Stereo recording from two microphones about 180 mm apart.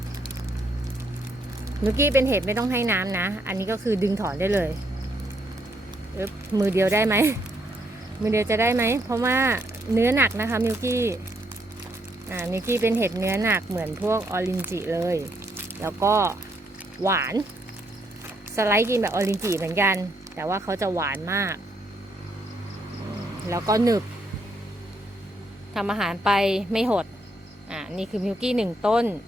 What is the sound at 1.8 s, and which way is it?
Speech, 15° right (ahead or behind).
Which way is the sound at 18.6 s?
15° right (ahead or behind).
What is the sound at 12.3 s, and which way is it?
Speech, 15° right (ahead or behind).